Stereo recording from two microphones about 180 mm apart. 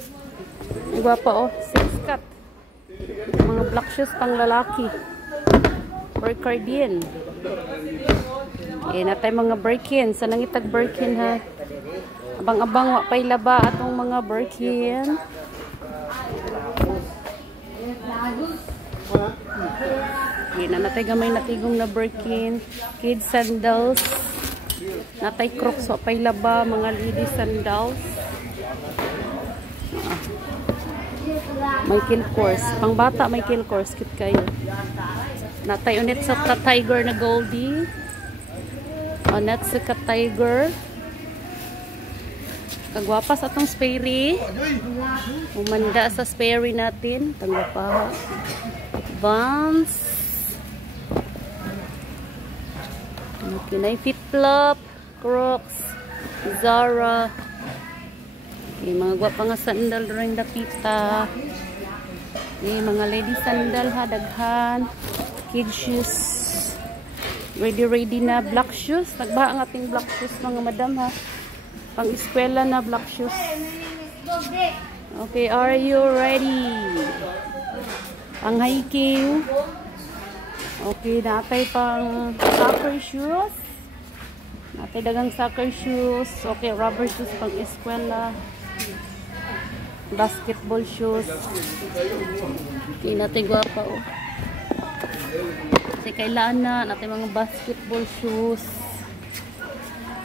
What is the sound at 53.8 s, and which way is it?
Speech, 10° left (ahead or behind).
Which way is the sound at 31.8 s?
15° left (ahead or behind).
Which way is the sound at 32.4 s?
5° right (ahead or behind).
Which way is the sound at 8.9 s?
5° left (ahead or behind).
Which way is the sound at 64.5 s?
Centre (ahead or behind).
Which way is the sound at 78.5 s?
10° right (ahead or behind).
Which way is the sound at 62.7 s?
15° right (ahead or behind).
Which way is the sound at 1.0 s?
20° left (ahead or behind).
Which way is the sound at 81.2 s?
10° right (ahead or behind).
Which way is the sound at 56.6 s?
10° left (ahead or behind).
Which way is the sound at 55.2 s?
10° left (ahead or behind).